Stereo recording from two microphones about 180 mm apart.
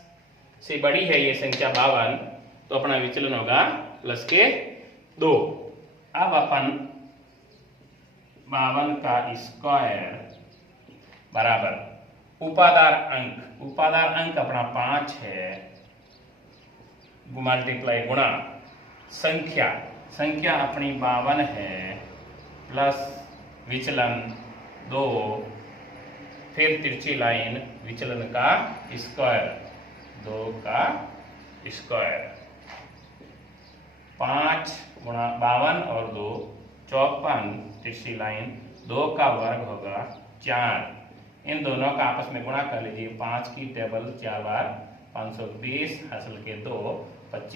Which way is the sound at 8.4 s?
15° right (ahead or behind).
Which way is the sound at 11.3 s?
10° right (ahead or behind).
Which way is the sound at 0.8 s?
15° right (ahead or behind).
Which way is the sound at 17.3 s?
15° right (ahead or behind).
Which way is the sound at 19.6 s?
15° right (ahead or behind).